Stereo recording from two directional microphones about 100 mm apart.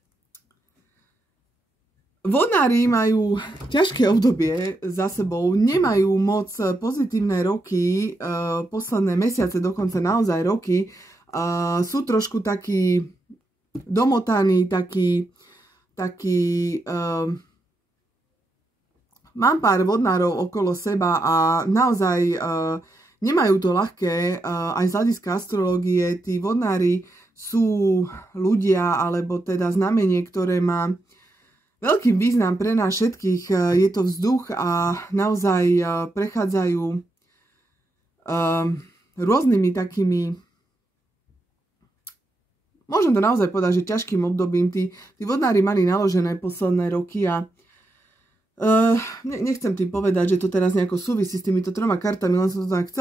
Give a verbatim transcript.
Vodnári majú ťažké obdobie za sebou, nemajú moc pozitívne roky, uh, posledné mesiace, dokonca naozaj roky, uh, sú trošku takí domotaní, takí, takí uh, mám pár vodnárov okolo seba a naozaj uh, nemajú to ľahké, uh, aj z hľadiska astrológie. Tí vodnári sú ľudia, alebo teda znamenie, ktoré má veľký význam pre nás všetkých. Je to vzduch a naozaj prechádzajú uh, rôznymi takými, môžem to naozaj povedať, že ťažkým obdobím. Tí, tí vodnári mali naložené posledné roky a uh, nechcem tým povedať, že to teraz nejako súvisí s týmito troma kartami, len som to tak chcela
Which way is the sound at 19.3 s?
35° left (ahead or behind).